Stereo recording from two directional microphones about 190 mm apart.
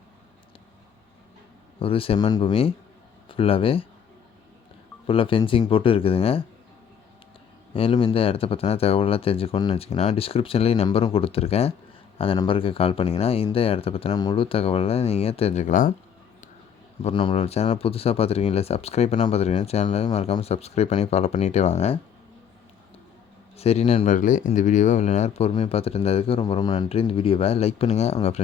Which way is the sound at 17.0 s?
30° left (ahead or behind).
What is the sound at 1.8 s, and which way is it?
Speech, 30° left (ahead or behind).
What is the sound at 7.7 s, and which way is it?
Speech, 30° left (ahead or behind).